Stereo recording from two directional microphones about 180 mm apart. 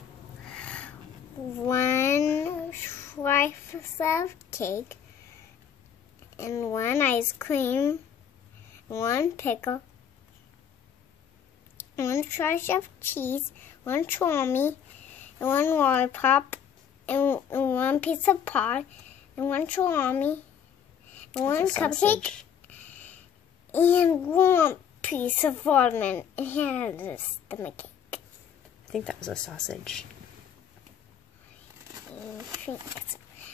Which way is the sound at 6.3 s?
15° left (ahead or behind).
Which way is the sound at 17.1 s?
10° left (ahead or behind).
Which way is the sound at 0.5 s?
5° left (ahead or behind).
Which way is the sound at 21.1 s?
10° left (ahead or behind).